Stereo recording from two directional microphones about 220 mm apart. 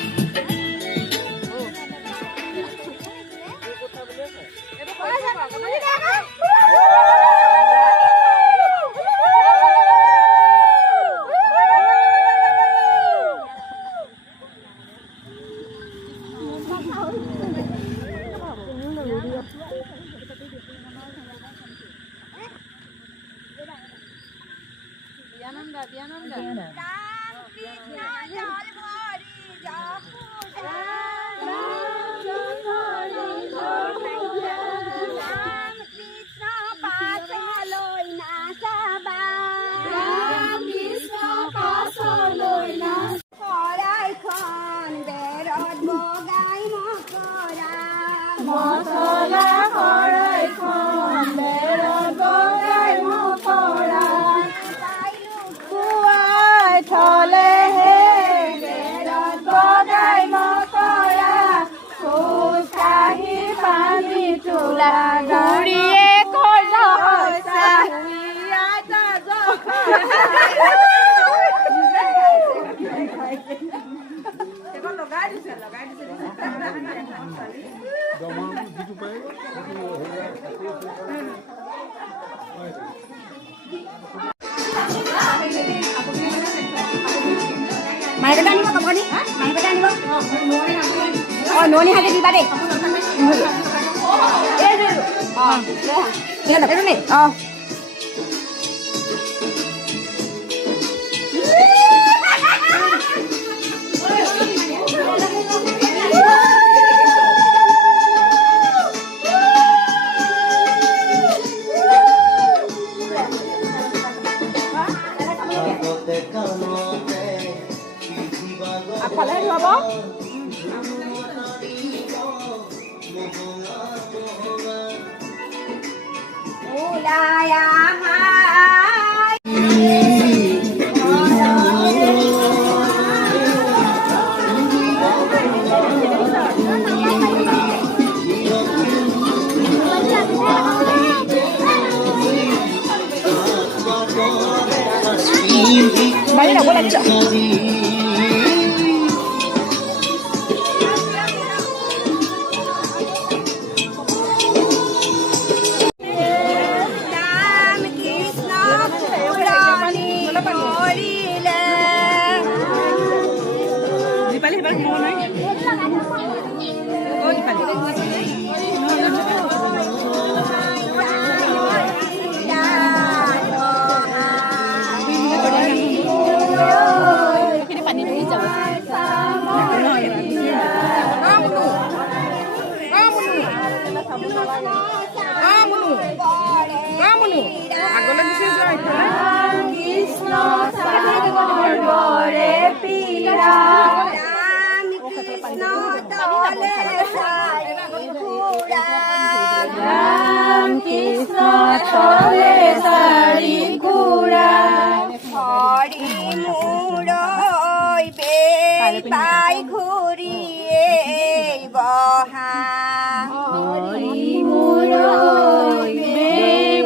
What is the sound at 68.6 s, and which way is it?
Chatter, 20° left (ahead or behind).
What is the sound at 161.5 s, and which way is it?
Music, centre (ahead or behind).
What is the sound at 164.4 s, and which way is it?
Chatter, 40° left (ahead or behind).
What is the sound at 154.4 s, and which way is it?
Music, 35° left (ahead or behind).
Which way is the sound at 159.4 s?
5° right (ahead or behind).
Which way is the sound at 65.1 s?
Centre (ahead or behind).